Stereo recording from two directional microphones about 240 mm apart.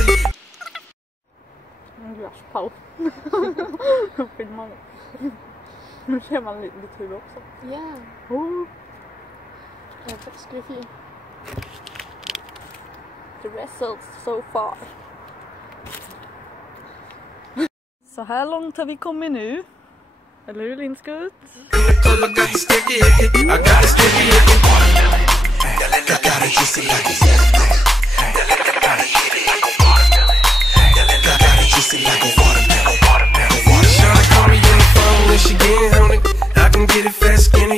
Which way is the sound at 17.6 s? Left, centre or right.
Centre.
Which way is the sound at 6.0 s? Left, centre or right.
Centre.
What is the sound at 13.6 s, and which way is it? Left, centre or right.
Speech, centre.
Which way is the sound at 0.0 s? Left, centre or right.
Centre.